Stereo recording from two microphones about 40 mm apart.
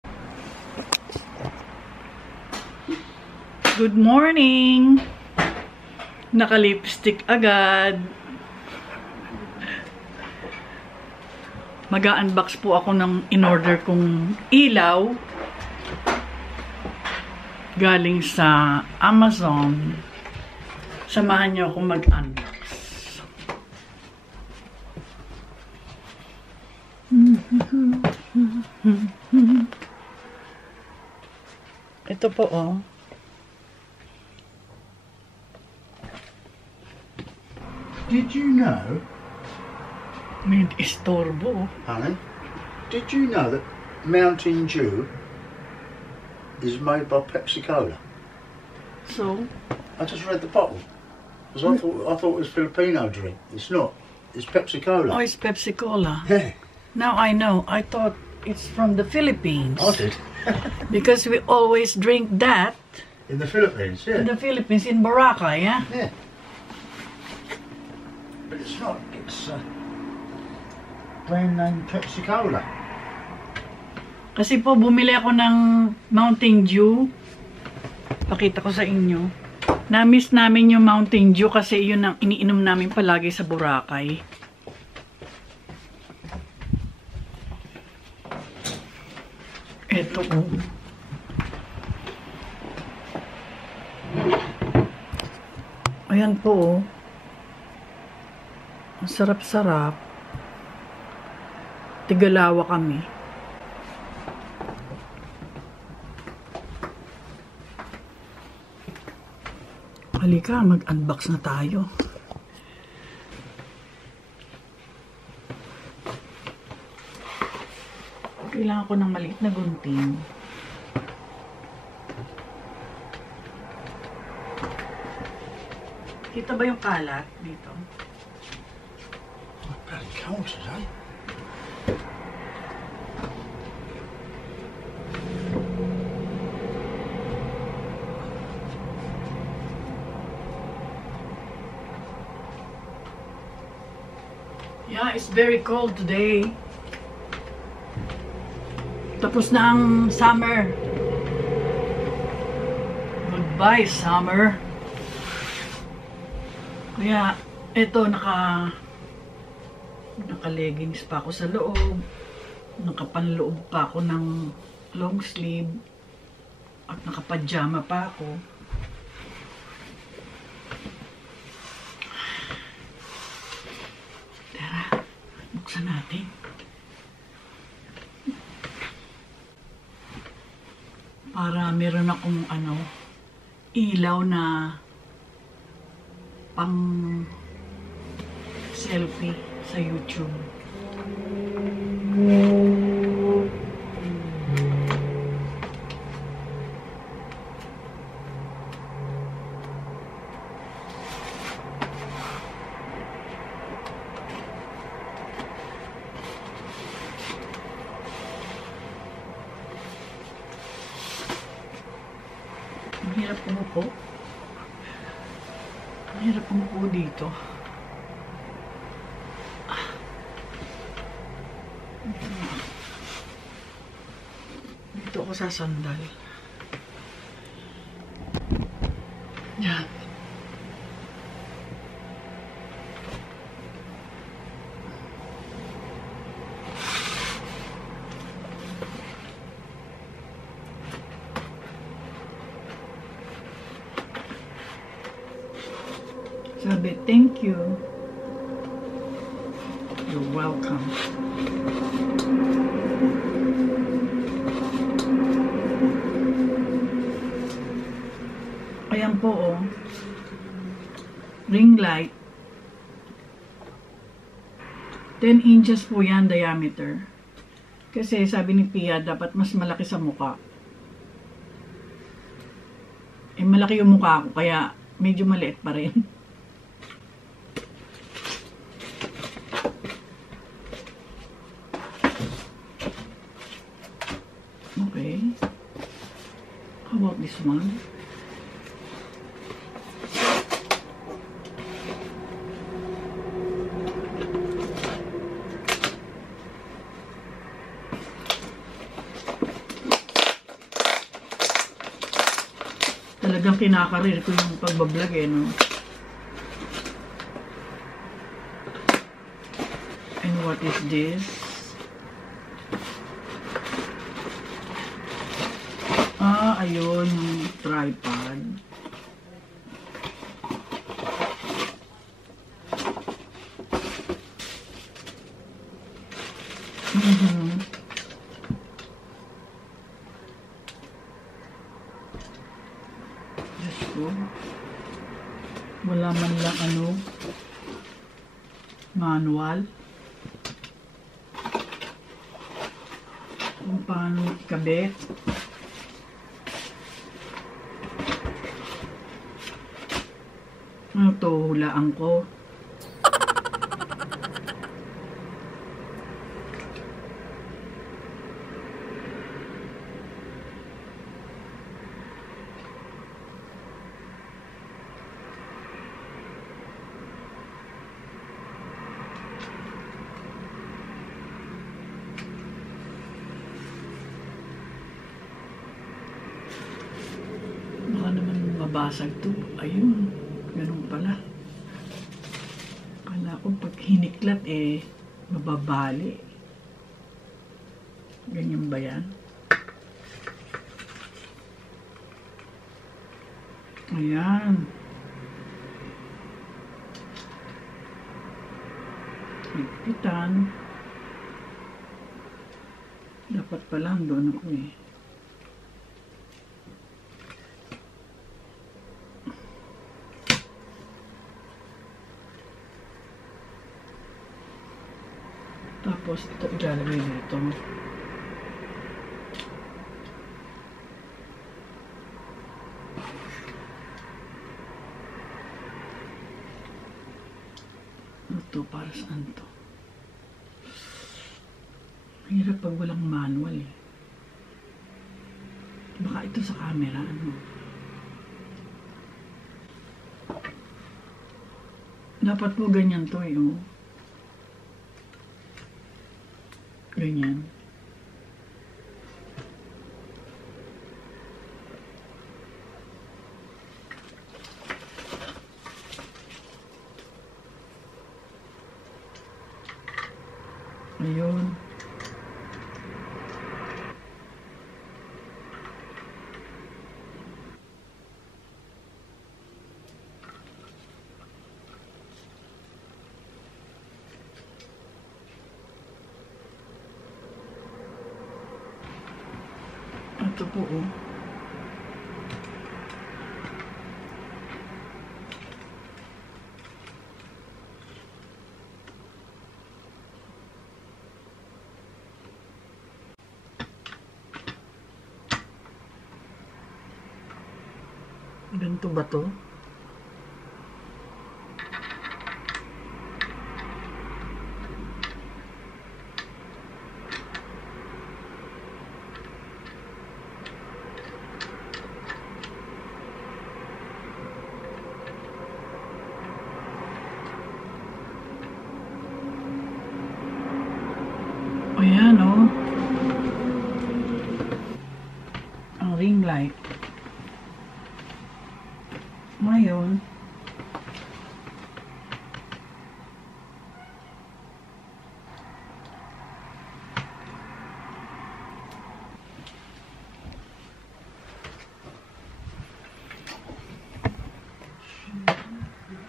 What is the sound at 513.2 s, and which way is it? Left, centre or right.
Vehicle, centre.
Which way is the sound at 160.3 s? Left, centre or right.
Centre.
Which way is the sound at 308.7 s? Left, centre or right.
Centre.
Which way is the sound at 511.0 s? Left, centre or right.
Centre.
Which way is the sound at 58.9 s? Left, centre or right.
Centre.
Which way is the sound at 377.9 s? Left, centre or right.
Centre.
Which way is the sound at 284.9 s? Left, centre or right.
Centre.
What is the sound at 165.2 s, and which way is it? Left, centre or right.
Speech, centre.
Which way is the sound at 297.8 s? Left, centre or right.
Centre.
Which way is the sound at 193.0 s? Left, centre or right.
Centre.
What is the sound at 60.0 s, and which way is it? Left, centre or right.
Speech, centre.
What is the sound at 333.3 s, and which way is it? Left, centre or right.
Vehicle, centre.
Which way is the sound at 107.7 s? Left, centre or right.
Centre.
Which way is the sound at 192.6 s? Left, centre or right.
Centre.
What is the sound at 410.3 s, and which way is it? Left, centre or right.
Finger snapping, centre.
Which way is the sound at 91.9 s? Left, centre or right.
Centre.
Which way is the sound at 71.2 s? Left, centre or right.
Centre.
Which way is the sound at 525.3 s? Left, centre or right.
Centre.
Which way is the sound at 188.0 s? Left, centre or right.
Centre.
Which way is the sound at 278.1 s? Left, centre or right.
Centre.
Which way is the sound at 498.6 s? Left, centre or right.
Centre.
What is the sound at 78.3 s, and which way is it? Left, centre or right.
Speech, centre.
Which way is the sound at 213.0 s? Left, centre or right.
Centre.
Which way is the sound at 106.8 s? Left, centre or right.
Centre.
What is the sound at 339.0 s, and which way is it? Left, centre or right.
Speech, centre.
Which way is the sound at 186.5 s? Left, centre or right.
Centre.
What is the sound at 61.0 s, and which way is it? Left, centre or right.
Speech, right.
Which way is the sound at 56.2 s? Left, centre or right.
Centre.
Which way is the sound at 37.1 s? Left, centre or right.
Centre.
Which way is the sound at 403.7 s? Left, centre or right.
Centre.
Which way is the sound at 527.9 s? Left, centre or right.
Centre.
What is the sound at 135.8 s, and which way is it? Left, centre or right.
Vehicle, left.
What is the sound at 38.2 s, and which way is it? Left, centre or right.
Speech, centre.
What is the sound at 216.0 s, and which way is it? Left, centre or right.
Speech, centre.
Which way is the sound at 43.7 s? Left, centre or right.
Centre.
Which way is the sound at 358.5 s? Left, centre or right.
Centre.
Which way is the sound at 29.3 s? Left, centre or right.
Centre.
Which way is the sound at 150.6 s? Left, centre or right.
Centre.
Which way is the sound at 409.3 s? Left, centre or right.
Centre.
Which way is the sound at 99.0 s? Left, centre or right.
Centre.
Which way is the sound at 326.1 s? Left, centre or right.
Centre.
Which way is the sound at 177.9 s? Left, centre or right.
Centre.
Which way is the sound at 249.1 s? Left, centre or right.
Centre.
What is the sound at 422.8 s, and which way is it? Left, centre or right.
Vehicle, centre.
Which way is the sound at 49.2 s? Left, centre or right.
Centre.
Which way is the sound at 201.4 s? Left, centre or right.
Centre.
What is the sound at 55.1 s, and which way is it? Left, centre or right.
Speech, right.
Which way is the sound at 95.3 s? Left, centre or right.
Centre.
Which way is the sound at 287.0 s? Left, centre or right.
Centre.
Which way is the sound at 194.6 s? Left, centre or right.
Centre.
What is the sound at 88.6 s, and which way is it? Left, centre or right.
Sliding door, left.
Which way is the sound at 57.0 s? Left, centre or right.
Centre.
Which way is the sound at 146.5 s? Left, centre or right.
Centre.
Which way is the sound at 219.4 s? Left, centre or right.
Centre.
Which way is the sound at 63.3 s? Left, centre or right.
Centre.